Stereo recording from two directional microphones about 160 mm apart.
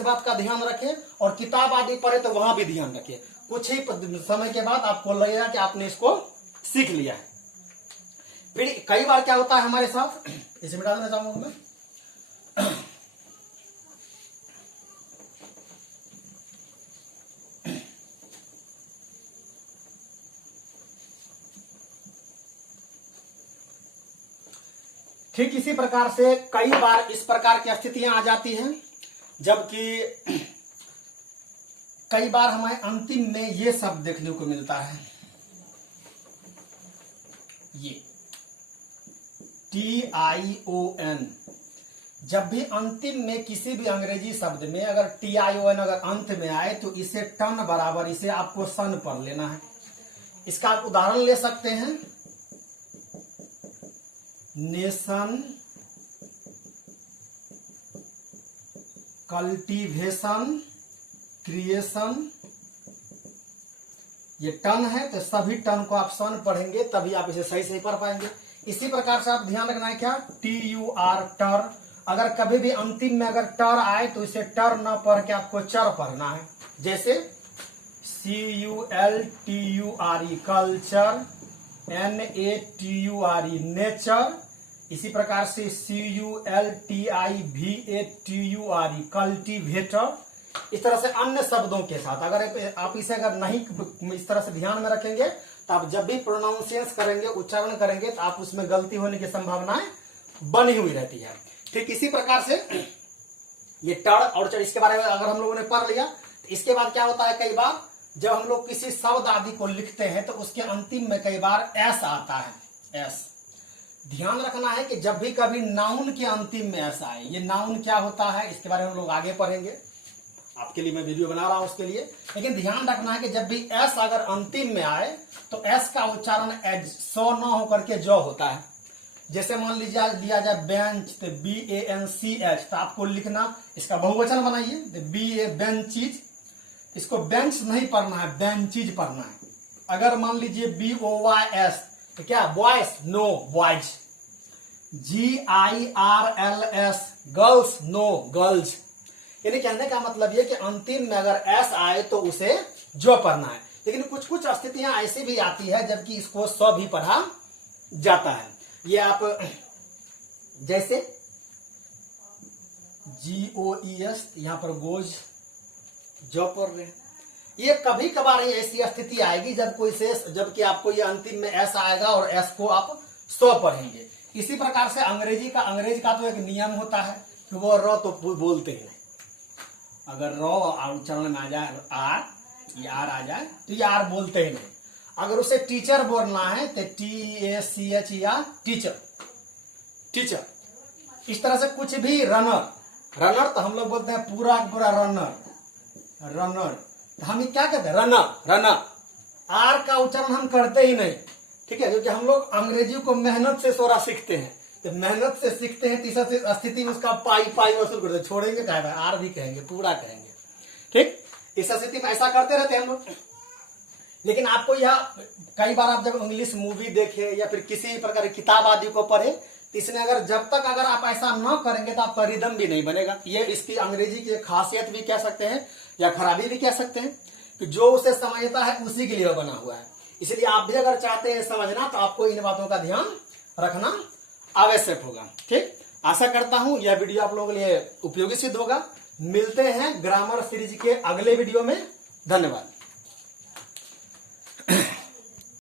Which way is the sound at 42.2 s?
25° left (ahead or behind).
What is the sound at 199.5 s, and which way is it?
Speech, 25° left (ahead or behind).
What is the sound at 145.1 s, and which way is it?
Speech, 30° left (ahead or behind).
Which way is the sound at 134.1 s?
25° left (ahead or behind).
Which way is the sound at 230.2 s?
20° left (ahead or behind).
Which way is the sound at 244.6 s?
65° right (ahead or behind).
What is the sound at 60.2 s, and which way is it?
Speech, 25° left (ahead or behind).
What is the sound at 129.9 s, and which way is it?
Speech, 30° left (ahead or behind).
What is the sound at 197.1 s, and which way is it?
Speech, 30° left (ahead or behind).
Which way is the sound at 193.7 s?
25° left (ahead or behind).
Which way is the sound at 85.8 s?
15° left (ahead or behind).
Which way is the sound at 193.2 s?
35° left (ahead or behind).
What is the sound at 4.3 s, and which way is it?
Speech, 30° left (ahead or behind).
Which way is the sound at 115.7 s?
35° left (ahead or behind).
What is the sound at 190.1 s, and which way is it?
Speech, 45° left (ahead or behind).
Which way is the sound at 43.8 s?
25° left (ahead or behind).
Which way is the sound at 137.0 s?
30° left (ahead or behind).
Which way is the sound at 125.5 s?
30° left (ahead or behind).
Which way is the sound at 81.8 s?
15° left (ahead or behind).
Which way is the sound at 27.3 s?
40° left (ahead or behind).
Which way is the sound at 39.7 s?
25° left (ahead or behind).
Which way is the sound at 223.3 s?
40° left (ahead or behind).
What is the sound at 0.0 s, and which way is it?
Speech, 35° left (ahead or behind).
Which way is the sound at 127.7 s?
30° left (ahead or behind).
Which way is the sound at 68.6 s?
25° left (ahead or behind).